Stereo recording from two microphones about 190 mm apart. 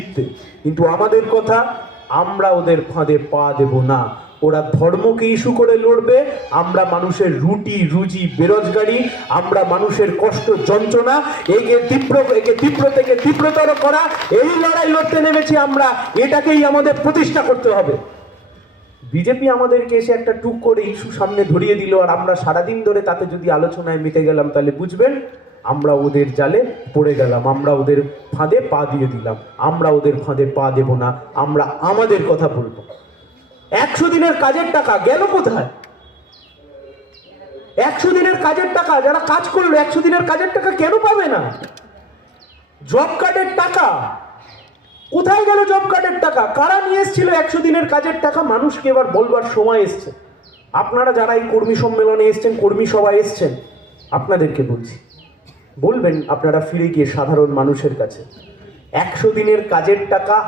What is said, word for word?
কিন্তু আমাদের কথা, আমরা ওদের ফাঁদে পা দেব না। ওরা ধর্মকে ইস্যু করে লড়বে, আমরা মানুষের রুটি রুজি বেরোজগারি, আমরা মানুষের কষ্ট যন্ত্রণা একে তীব্র একে তীব্র থেকে তীব্রতর করা, এই লড়াই লড়তে নেমেছি আমরা। এটাকেই আমাদের প্রতিষ্ঠা করতে হবে। বিজেপি আমাদেরকে এসে একটা টুক করে ইস্যু সামনে ধরিয়ে দিল, আর আমরা সারাদিন ধরে তাতে যদি আলোচনায় মেতে গেলাম, তাহলে বুঝবেন আমরা ওদের জালে পড়ে গেলাম, আমরা ওদের ফাঁদে পা দিয়ে দিলাম। আমরা ওদের ফাঁদে পা দেব না, আমরা আমাদের কথা বলবো। একশো দিনের কাজের টাকা গেল কোথায়? একশো দিনের কাজের টাকা যারা কাজ করলো, একশো দিনের কাজের টাকা কেন পাবে না? জব কার্ডের টাকা কোথায় গেল? জব কার্ডের টাকা কারা নিয়ে এসেছিল? একশো দিনের কাজের টাকা মানুষকে এবার বলবার সময় এসছে। আপনারা যারা এই কর্মী সম্মেলনে এসছেন, কর্মী সভায় এসছেন, আপনাদেরকে বলছি, বলবেন আপনারা ফিরে গিয়ে সাধারণ মানুষের কাছে, একশো দিনের কাজের টাকা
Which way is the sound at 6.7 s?
25° left (ahead or behind).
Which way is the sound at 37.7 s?
25° left (ahead or behind).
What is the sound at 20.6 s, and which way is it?
A man's voice, 25° left (ahead or behind).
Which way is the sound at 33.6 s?
25° left (ahead or behind).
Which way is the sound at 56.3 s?
25° left (ahead or behind).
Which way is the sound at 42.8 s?
25° left (ahead or behind).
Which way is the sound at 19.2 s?
25° left (ahead or behind).